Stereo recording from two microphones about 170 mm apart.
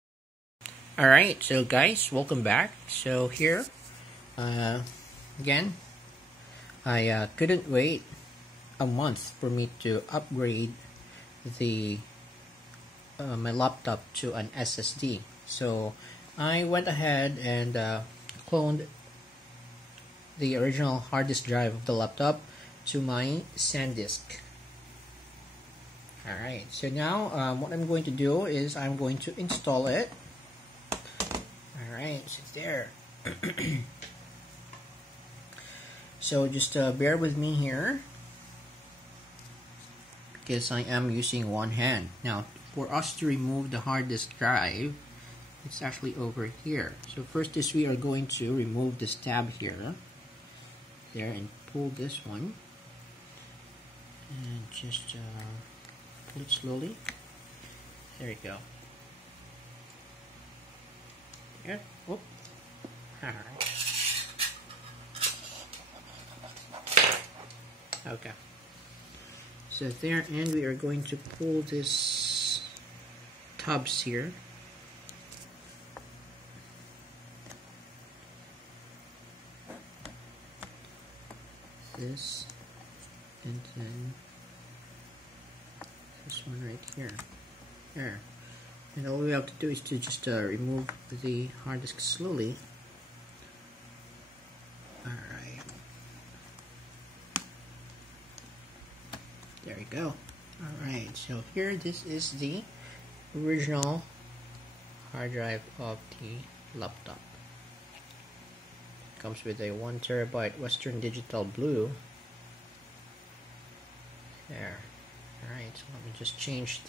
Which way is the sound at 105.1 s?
Centre (ahead or behind).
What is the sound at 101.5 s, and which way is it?
Speech, 10° right (ahead or behind).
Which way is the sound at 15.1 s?
20° left (ahead or behind).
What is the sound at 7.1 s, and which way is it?
Speech, 10° left (ahead or behind).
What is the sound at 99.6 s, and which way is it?
Speech, centre (ahead or behind).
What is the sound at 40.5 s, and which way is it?
Speech, 5° right (ahead or behind).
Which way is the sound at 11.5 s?
90° left.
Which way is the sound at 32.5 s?
15° left (ahead or behind).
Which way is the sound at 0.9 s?
5° left (ahead or behind).